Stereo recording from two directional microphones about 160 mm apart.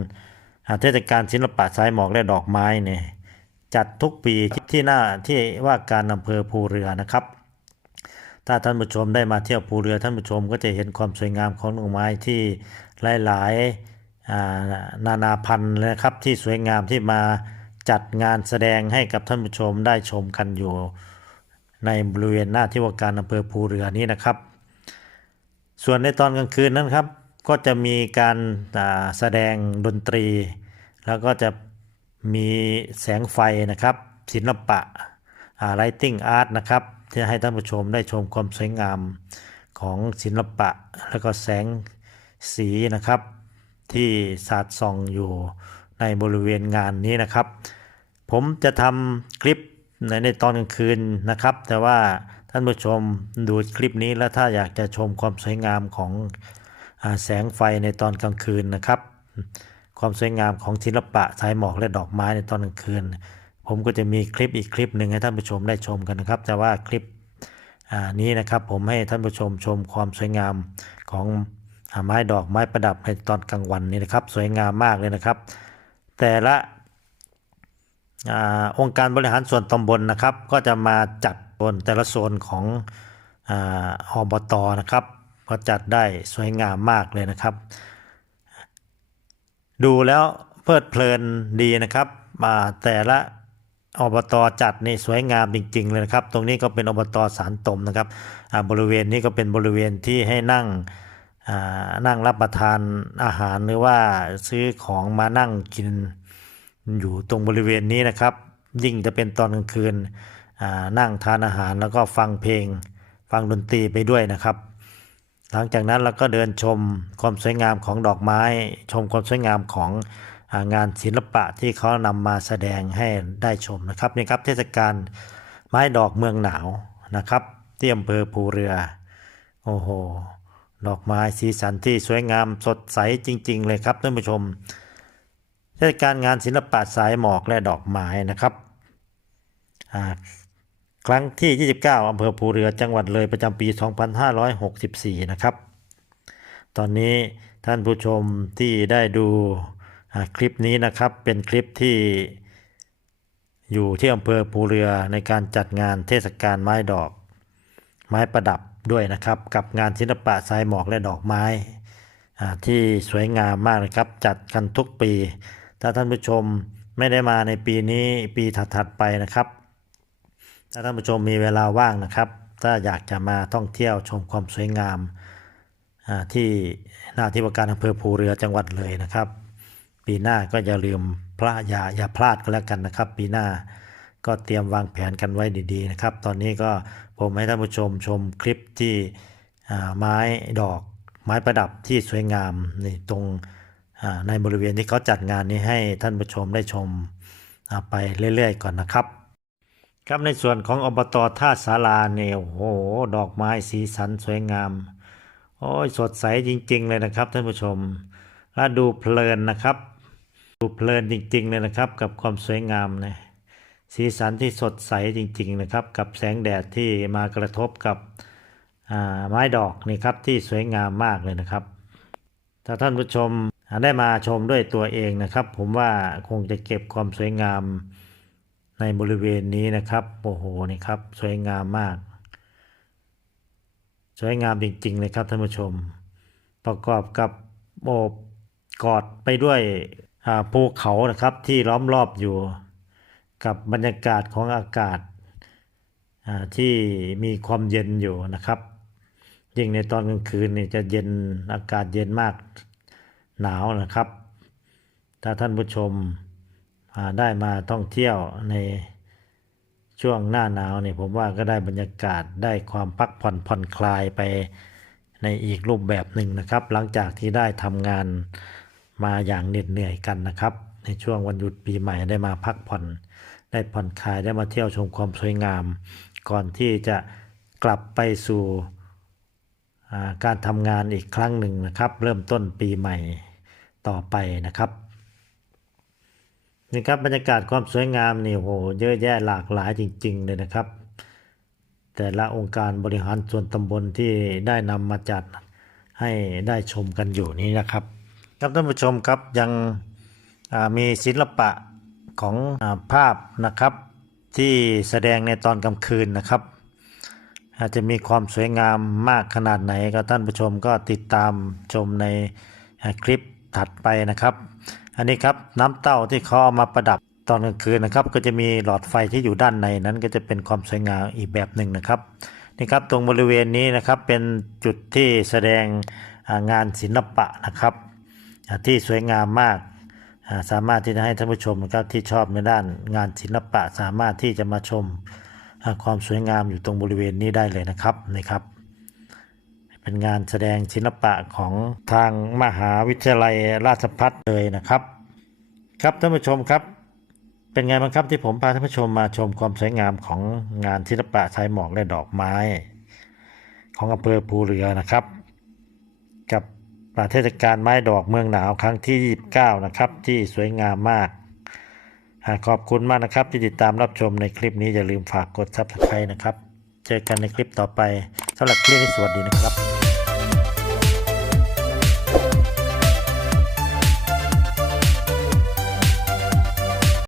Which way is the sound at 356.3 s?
50° left (ahead or behind).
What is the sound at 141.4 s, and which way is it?
Speech, 25° left (ahead or behind).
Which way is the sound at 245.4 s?
20° left (ahead or behind).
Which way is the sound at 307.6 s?
35° left (ahead or behind).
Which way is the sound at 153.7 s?
40° left (ahead or behind).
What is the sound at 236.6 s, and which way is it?
Speech, 25° left (ahead or behind).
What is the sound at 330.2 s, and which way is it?
Speech, 35° left (ahead or behind).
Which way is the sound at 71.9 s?
30° left (ahead or behind).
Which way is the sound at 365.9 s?
30° left (ahead or behind).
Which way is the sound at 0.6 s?
40° left (ahead or behind).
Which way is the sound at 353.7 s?
45° left (ahead or behind).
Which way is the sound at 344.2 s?
30° left (ahead or behind).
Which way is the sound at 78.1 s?
30° left (ahead or behind).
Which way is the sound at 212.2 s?
20° left (ahead or behind).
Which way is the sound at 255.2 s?
25° left (ahead or behind).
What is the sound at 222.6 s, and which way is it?
Speech, 25° left (ahead or behind).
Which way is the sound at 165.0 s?
40° left (ahead or behind).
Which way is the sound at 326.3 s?
30° left (ahead or behind).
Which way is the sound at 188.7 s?
30° left (ahead or behind).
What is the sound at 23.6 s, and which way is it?
Speech, 25° left (ahead or behind).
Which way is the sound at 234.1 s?
25° left (ahead or behind).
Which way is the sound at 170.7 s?
25° left (ahead or behind).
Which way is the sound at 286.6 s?
25° left (ahead or behind).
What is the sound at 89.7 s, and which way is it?
A man's voice, 30° left (ahead or behind).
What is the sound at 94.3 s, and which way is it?
Speech, 30° left (ahead or behind).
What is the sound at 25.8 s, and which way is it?
Speech, 25° left (ahead or behind).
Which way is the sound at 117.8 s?
25° left (ahead or behind).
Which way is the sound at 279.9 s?
25° left (ahead or behind).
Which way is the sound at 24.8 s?
35° left (ahead or behind).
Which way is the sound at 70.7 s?
30° left (ahead or behind).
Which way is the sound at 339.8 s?
40° left (ahead or behind).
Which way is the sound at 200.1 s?
20° left (ahead or behind).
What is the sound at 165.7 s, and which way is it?
Speech, 25° left (ahead or behind).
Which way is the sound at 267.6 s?
35° left (ahead or behind).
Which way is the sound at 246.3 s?
25° left (ahead or behind).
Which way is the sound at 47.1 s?
30° left (ahead or behind).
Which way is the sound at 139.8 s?
25° left (ahead or behind).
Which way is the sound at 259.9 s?
25° left (ahead or behind).